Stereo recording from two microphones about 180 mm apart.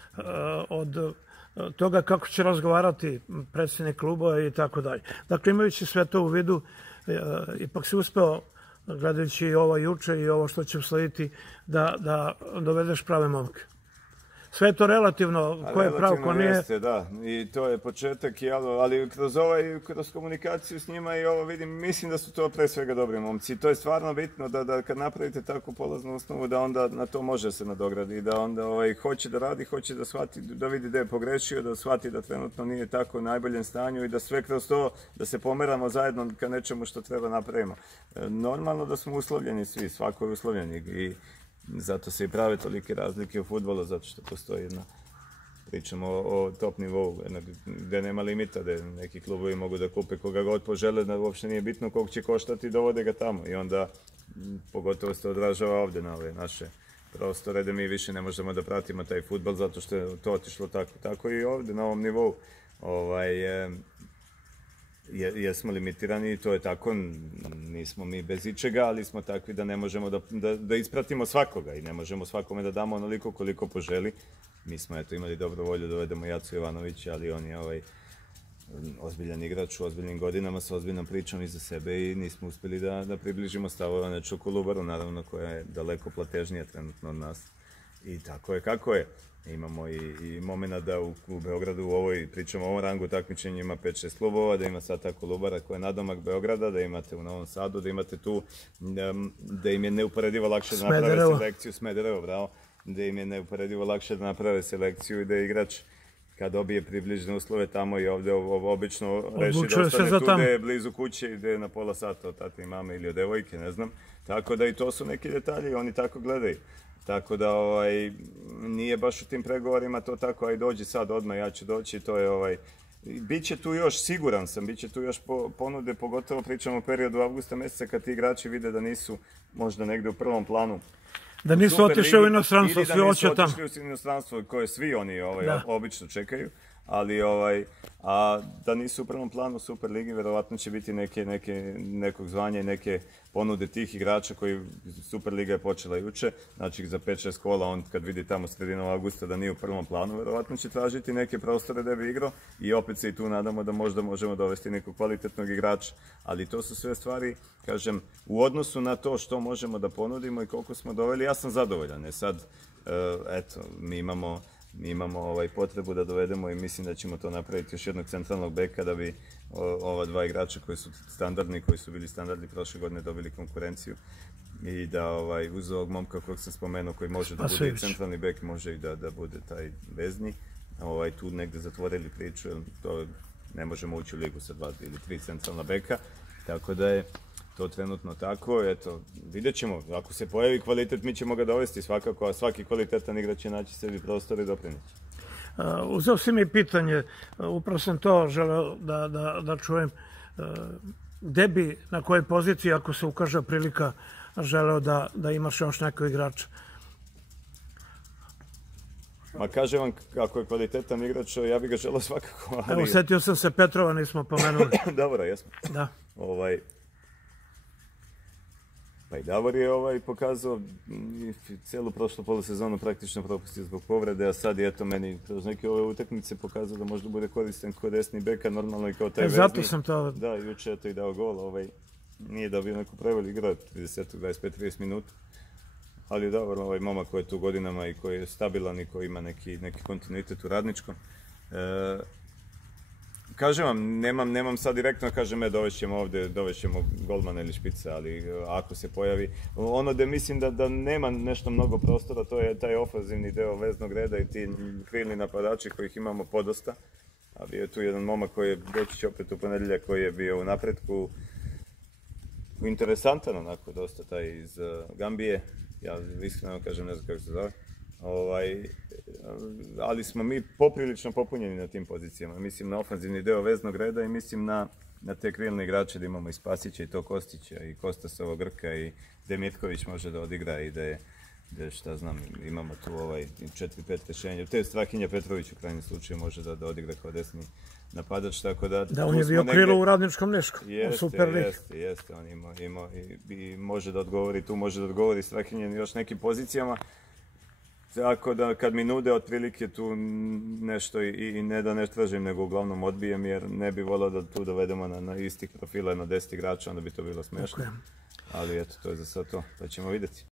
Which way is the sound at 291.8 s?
Centre (ahead or behind).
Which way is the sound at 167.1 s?
Centre (ahead or behind).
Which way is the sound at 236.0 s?
Centre (ahead or behind).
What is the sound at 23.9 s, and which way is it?
A man's voice, centre (ahead or behind).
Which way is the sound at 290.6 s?
Centre (ahead or behind).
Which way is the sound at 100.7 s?
20° left (ahead or behind).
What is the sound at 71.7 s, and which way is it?
Speech, centre (ahead or behind).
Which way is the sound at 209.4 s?
Centre (ahead or behind).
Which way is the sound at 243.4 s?
Centre (ahead or behind).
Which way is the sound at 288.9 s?
15° left (ahead or behind).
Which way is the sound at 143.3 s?
Centre (ahead or behind).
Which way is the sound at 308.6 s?
5° right (ahead or behind).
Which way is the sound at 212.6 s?
15° left (ahead or behind).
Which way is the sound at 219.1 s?
Centre (ahead or behind).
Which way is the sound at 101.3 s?
Centre (ahead or behind).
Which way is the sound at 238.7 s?
Centre (ahead or behind).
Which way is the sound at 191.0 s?
Centre (ahead or behind).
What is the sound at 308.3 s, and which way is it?
Speech, 20° left (ahead or behind).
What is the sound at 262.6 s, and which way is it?
Speech, 5° left (ahead or behind).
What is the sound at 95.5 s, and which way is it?
Speech, centre (ahead or behind).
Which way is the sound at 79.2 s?
5° left (ahead or behind).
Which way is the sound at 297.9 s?
Centre (ahead or behind).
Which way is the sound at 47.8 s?
5° right (ahead or behind).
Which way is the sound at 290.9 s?
15° left (ahead or behind).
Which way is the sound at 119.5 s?
Centre (ahead or behind).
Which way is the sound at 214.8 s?
Centre (ahead or behind).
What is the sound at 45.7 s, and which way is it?
A man's voice, centre (ahead or behind).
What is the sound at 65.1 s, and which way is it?
Speech, centre (ahead or behind).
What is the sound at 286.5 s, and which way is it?
Speech, centre (ahead or behind).